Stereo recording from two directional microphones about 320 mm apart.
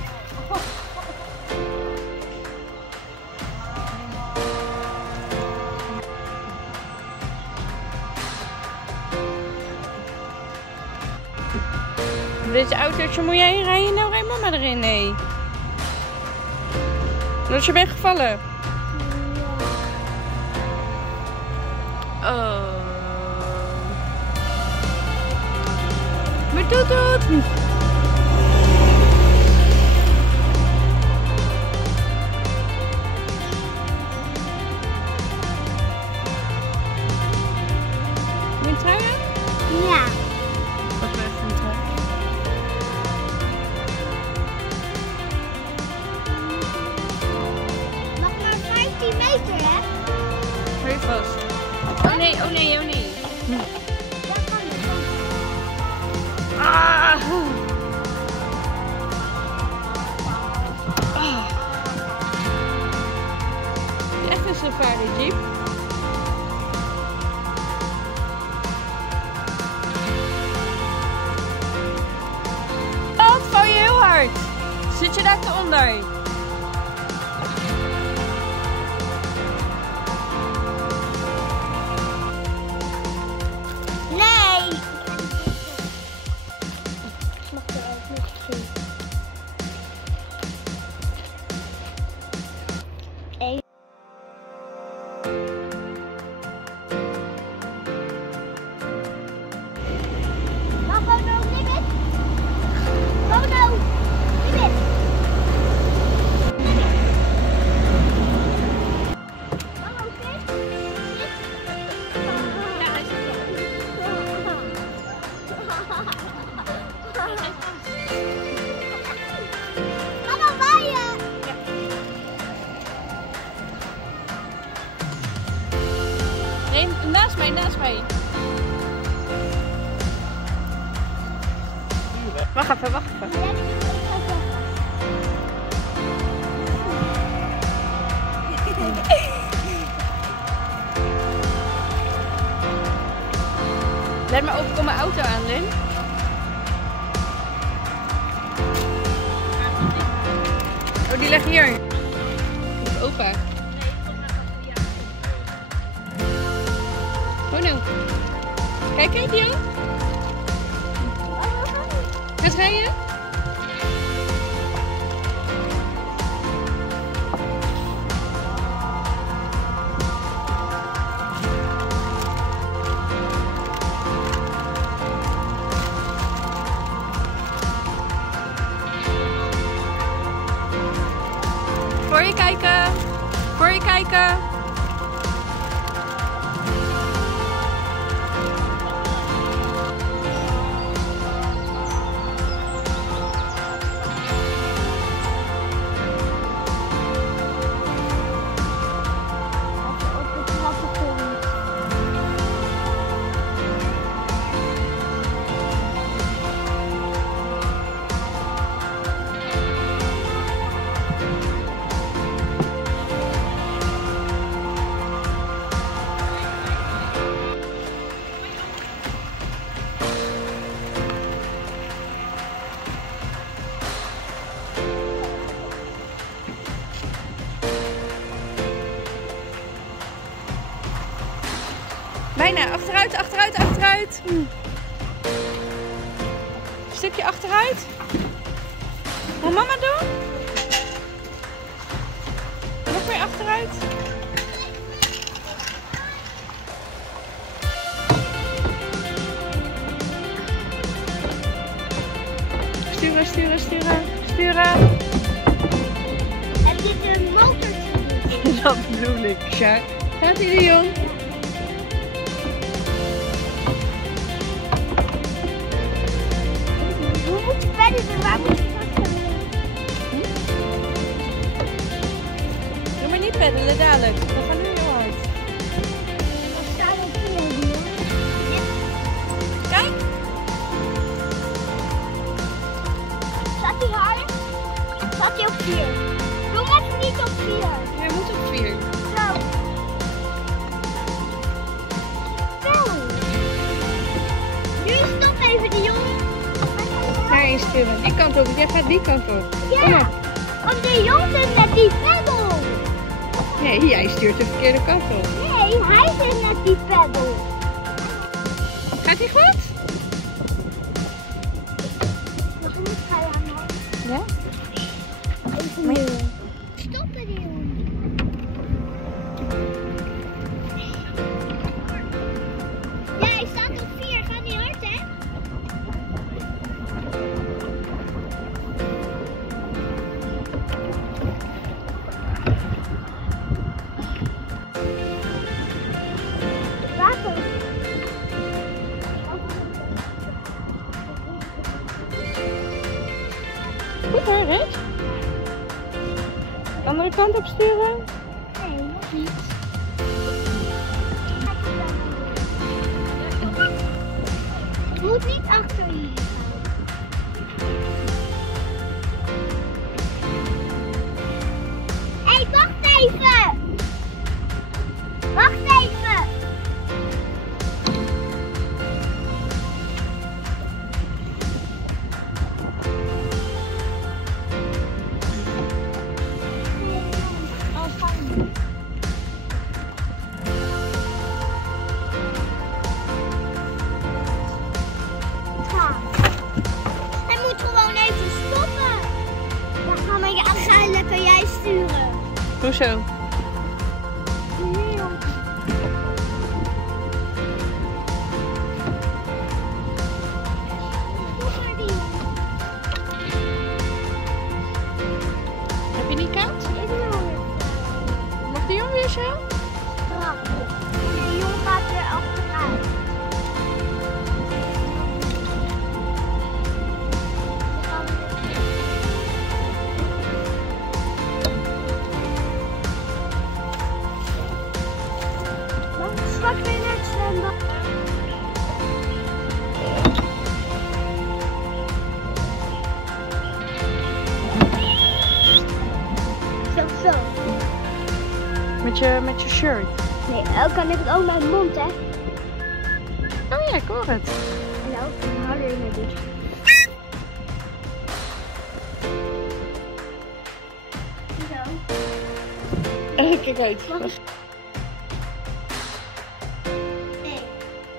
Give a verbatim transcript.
Dit autootje moet jij rijden, nou rijdt mama erin, nee. Dat je bent gevallen. Ja. Oh. Maar doet het. Moet je trui aan? Ja. Wat ben je van trui? Meter, hè? Hou je vast. Oh nee, oh nee, oh nee. Hm. Daar kan je van. Ah! Ah. Echt een safari jeep. Oh, het val je heel hard. Zit je daar te onder? Naast mij, naast mij. Wacht even, wacht even. Let maar op, kom mijn auto aan, Lin. Oh, die ligt hier. Of opa. Oh no. Kijk, kijk hier. Gaat rijden? Voor je kijken. Voor je kijken. Bijna, achteruit, achteruit, achteruit. Hm. Stukje achteruit. Wat mama doen? Nog weer achteruit. Sturen, sturen, sturen, sturen. Heb je de motortje? Dat bedoel ik, ja. Gaat ie, Dion? Hoe moet je verder? Waar moet je vasthouden? Hm? Doe maar niet peddelen dadelijk. We gaan nu heel hard. Dan sta je op hier, Dion. Kijk. Staat hij hard? Staat hij op vier? Doe hem even niet op vier. Hij moet op vier. Zo. Zo. Nu stop even, Dion. Daarin sturen. Die kant op. Jij gaat die kant op. Ja. Want de Dion zit met die peddel. Nee, jij stuurt de verkeerde kant op. Nee, hij zit met die peddel. Gaat hij goed? Ja? Even nu. Stoppen, Dion. Ja, hij staat op vier. Gaat niet hard, hè? Water. Goed hoor, hè? De andere kant op sturen? Nee, nog niet. Het moet niet achter je gaan. Hé, hey, wacht even! Wacht even! Kan jij sturen? Hoezo? Ja. Heb je niet koud? Ik wil niet. Mag de jongen weer zo? Ja. De jongen gaat weer achteruit. Straks weer naar het zwembad. Zo, zo. Met je, met je shirt? Nee, ook kan ik het ook naar de mond, hè? Oh ja, ik hoor het. En ook harder in het dus. Zo. Kijk uit.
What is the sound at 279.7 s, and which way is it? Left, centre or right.
Music, centre.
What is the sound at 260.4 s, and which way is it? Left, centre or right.
Speech, left.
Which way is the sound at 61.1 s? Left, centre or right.
Centre.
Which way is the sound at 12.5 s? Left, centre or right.
Centre.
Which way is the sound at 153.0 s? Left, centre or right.
Left.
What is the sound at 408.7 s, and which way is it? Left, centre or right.
Music, centre.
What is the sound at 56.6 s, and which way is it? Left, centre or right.
Music, centre.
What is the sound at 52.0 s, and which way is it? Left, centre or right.
Music, centre.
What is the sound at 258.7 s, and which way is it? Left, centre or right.
Speech, centre.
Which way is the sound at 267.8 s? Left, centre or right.
Centre.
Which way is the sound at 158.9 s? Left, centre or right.
Left.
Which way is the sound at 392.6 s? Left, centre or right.
Centre.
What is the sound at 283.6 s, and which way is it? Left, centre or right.
Music, centre.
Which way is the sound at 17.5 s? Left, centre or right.
Centre.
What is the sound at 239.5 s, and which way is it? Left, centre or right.
Speech, centre.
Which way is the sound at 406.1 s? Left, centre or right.
Centre.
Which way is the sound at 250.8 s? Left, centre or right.
Centre.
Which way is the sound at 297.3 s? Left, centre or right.
Left.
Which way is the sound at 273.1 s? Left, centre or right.
Right.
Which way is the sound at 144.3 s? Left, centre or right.
Centre.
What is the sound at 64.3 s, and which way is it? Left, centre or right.
Music, right.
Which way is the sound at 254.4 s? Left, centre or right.
Centre.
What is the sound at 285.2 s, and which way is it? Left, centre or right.
Music, centre.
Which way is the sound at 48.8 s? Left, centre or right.
Right.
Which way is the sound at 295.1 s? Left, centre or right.
Left.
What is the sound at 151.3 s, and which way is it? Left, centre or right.
Speech, centre.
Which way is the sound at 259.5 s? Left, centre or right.
Left.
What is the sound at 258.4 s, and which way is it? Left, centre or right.
Speech, centre.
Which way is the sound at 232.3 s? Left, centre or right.
Centre.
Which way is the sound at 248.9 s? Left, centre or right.
Centre.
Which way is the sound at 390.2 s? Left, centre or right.
Centre.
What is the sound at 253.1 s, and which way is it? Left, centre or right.
Speech, left.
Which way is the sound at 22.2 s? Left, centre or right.
Centre.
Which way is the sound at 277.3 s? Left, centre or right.
Centre.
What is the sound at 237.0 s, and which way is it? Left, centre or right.
Speech, centre.